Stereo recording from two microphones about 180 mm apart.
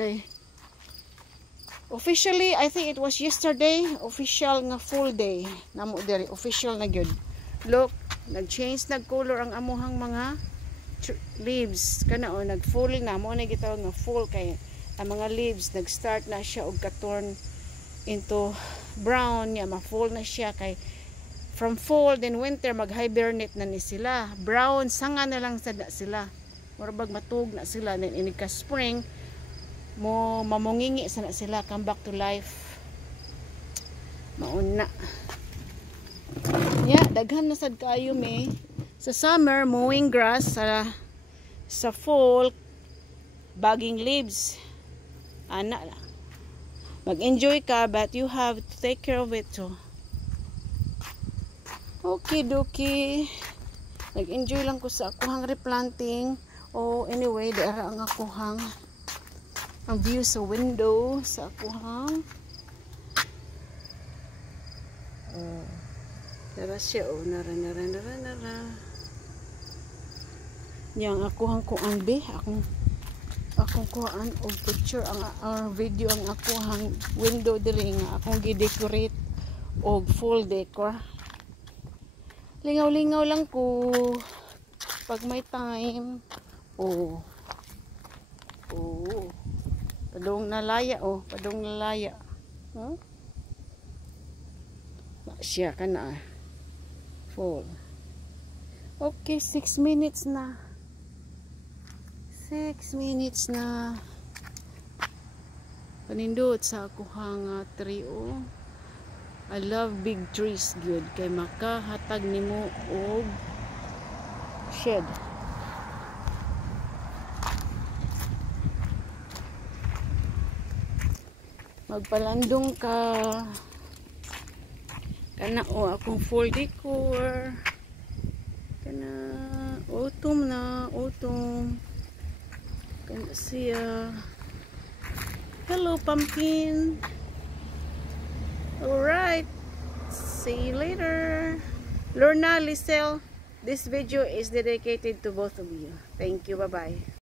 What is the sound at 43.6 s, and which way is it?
Speech, 5° right (ahead or behind).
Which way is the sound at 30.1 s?
5° left (ahead or behind).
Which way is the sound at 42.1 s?
5° left (ahead or behind).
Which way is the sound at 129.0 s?
Centre (ahead or behind).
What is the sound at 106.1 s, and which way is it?
Speech, centre (ahead or behind).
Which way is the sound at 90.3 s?
5° left (ahead or behind).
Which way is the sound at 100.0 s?
15° right (ahead or behind).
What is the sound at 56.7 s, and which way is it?
Speech, 10° right (ahead or behind).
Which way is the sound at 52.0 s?
5° right (ahead or behind).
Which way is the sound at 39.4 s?
10° left (ahead or behind).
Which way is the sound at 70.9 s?
10° right (ahead or behind).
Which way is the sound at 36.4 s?
25° left (ahead or behind).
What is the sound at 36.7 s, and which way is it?
Speech, 30° left (ahead or behind).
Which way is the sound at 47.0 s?
5° right (ahead or behind).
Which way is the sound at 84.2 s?
Centre (ahead or behind).